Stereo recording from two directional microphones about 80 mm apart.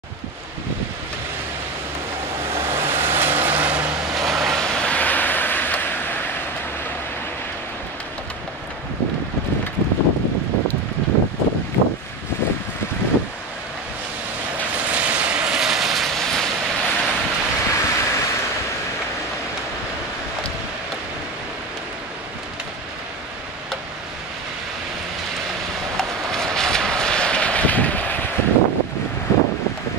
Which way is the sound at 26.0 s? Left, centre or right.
Centre.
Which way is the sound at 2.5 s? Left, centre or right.
Right.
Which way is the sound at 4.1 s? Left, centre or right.
Centre.